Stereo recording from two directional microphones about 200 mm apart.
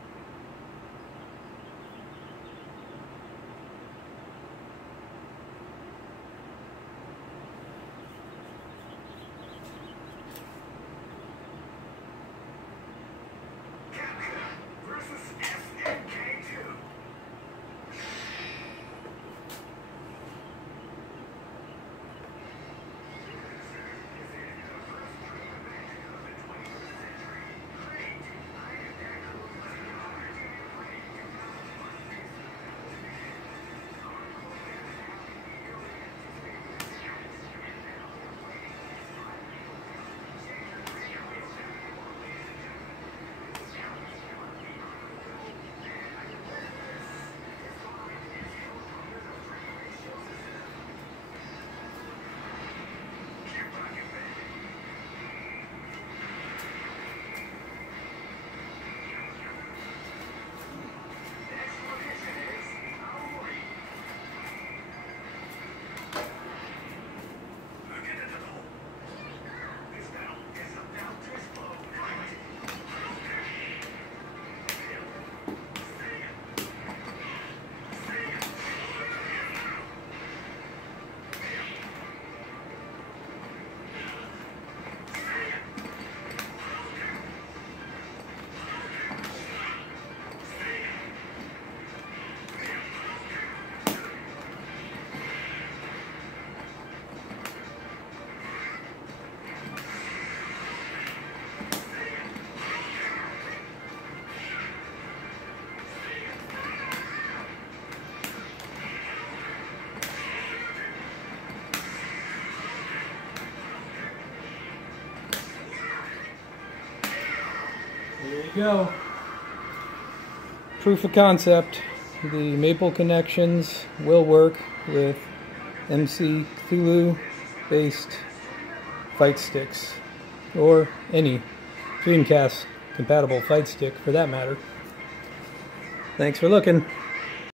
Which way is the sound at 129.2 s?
20° left (ahead or behind).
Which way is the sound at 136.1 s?
Centre (ahead or behind).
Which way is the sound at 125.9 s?
20° left (ahead or behind).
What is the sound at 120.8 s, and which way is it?
Speech, 30° left (ahead or behind).